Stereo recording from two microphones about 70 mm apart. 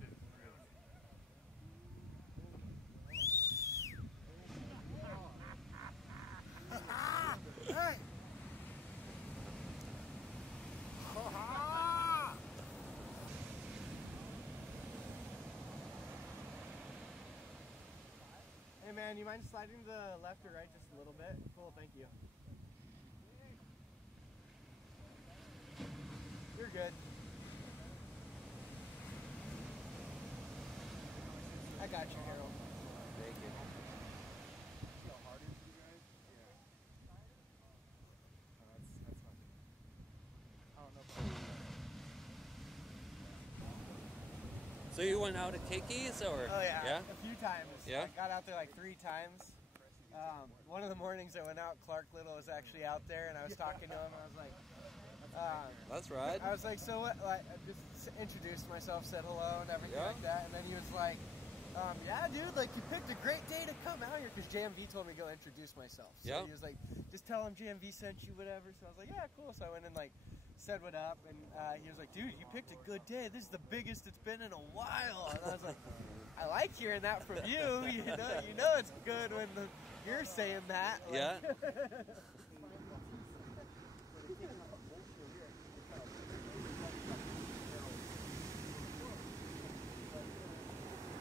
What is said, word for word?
Hey! Hey man, you mind sliding to the left or right just a little bit? Cool, thank you. You're good. I got you, Harold. Thank you. See how hard it is for you guys? Yeah. Oh, that's, that's not good. I don't know about So you went out at Keikis or? Oh yeah, yeah? A few times. Yeah? I got out there like three times. Um, one of the mornings I went out, Clark Little was actually out there and I was talking to him. I was like, uh, that's right. I was like, so what? Like, I just introduced myself, said hello and everything yeah. like that. And then he was like, Um, yeah, dude, like, you picked a great day to come out here, because J M V told me to go introduce myself. So yep. he was like, just tell him J M V sent you, whatever. So I was like, yeah, cool. So I went and, like, said what up, and uh, he was like, dude, you picked a good day. This is the biggest it's been in a while. And I was like, I like hearing that from you. You know, you know it's good when the, you're saying that. Like, yeah.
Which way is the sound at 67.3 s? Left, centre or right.
Left.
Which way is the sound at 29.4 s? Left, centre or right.
Centre.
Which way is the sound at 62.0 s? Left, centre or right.
Left.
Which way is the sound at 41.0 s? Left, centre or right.
Centre.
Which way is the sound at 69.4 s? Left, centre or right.
Left.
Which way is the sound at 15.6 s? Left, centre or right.
Centre.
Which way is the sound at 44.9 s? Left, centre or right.
Centre.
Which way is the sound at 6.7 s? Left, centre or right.
Left.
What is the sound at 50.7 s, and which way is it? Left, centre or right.
Speech, left.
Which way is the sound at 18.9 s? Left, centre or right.
Left.